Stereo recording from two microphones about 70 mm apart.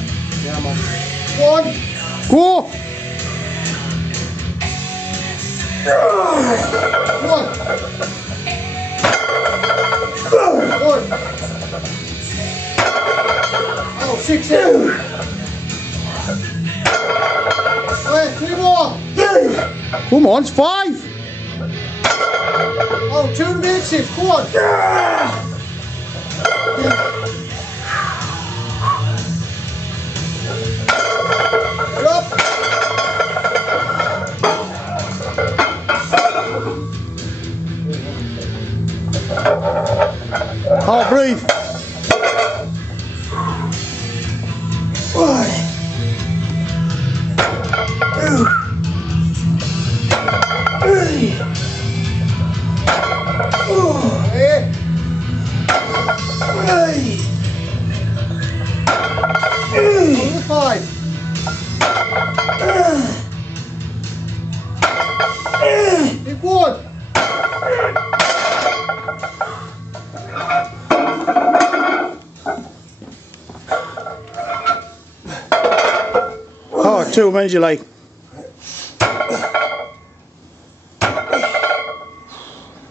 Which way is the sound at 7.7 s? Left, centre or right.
Left.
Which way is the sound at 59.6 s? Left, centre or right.
Left.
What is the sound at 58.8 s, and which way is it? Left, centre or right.
Music, centre.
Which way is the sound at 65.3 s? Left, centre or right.
Left.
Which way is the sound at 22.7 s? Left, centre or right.
Left.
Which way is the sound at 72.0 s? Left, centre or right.
Left.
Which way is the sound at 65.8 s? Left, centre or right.
Left.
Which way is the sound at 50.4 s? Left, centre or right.
Left.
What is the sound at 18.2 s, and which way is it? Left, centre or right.
Speech, centre.